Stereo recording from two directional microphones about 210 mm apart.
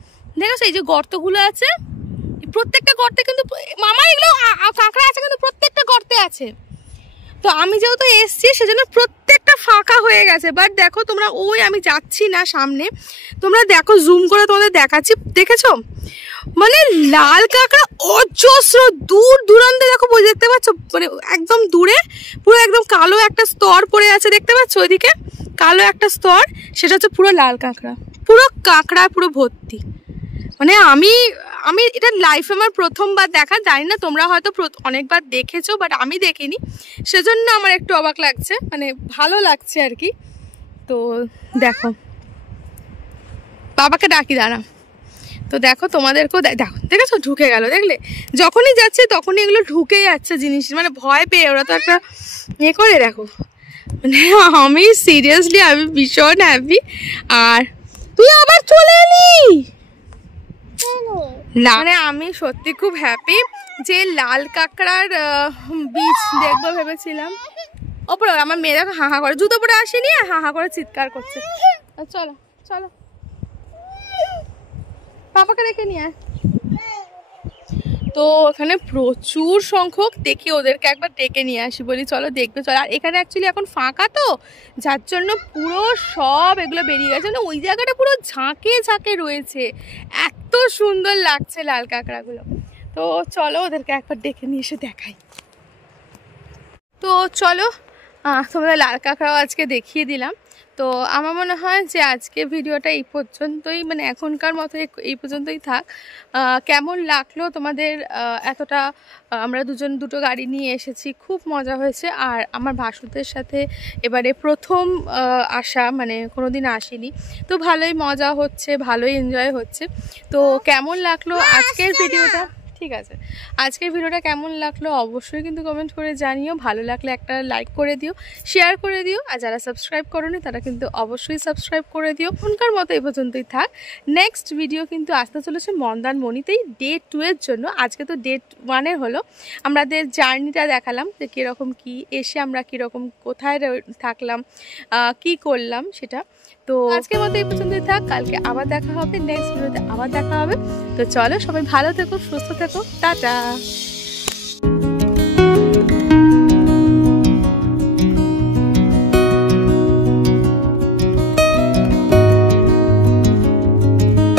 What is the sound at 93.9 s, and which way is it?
Speech, centre (ahead or behind).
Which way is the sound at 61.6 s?
5° right (ahead or behind).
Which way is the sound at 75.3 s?
40° left (ahead or behind).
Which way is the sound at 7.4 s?
5° right (ahead or behind).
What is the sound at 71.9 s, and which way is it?
A woman's voice, 25° left (ahead or behind).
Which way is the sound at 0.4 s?
Centre (ahead or behind).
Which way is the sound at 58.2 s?
15° right (ahead or behind).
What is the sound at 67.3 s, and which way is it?
A child's voice, 20° left (ahead or behind).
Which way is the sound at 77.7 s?
30° left (ahead or behind).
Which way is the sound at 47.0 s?
5° right (ahead or behind).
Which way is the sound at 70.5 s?
5° right (ahead or behind).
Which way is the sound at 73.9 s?
15° left (ahead or behind).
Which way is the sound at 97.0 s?
Centre (ahead or behind).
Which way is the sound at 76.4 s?
20° left (ahead or behind).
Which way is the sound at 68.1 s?
5° left (ahead or behind).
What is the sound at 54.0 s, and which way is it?
A woman's voice, 5° right (ahead or behind).